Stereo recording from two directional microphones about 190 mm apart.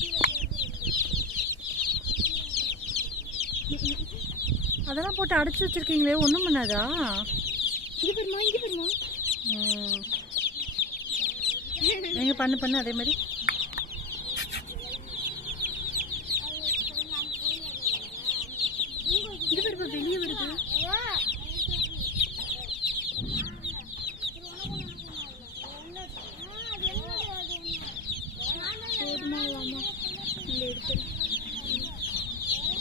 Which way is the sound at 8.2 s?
40° left (ahead or behind).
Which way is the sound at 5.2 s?
10° right (ahead or behind).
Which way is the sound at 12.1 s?
5° left (ahead or behind).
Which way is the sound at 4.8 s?
5° right (ahead or behind).